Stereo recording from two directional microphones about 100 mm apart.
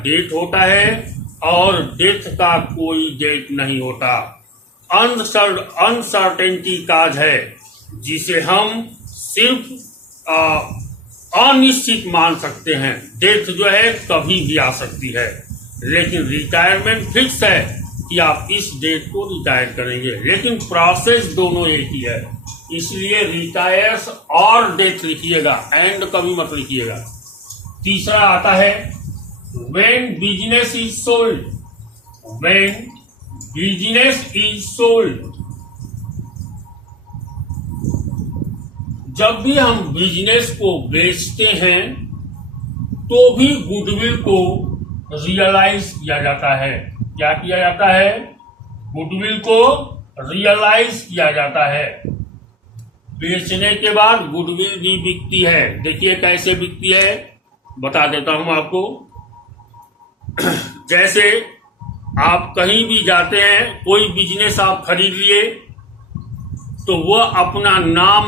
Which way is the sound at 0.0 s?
25° left (ahead or behind).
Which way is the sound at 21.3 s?
35° left (ahead or behind).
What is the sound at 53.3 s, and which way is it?
A man's voice, 20° left (ahead or behind).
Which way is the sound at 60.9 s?
25° left (ahead or behind).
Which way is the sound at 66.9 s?
20° left (ahead or behind).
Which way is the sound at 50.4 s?
Centre (ahead or behind).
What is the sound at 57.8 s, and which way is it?
Speech, 15° left (ahead or behind).